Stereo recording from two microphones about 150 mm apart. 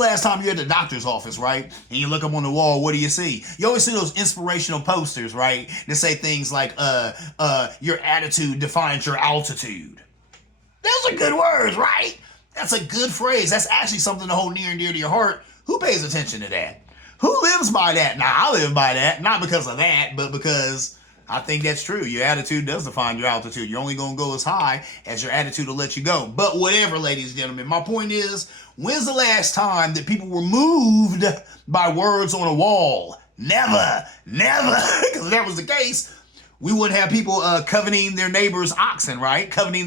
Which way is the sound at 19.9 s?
30° left (ahead or behind).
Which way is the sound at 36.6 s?
35° left (ahead or behind).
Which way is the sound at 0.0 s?
25° left (ahead or behind).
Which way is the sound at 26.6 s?
30° left (ahead or behind).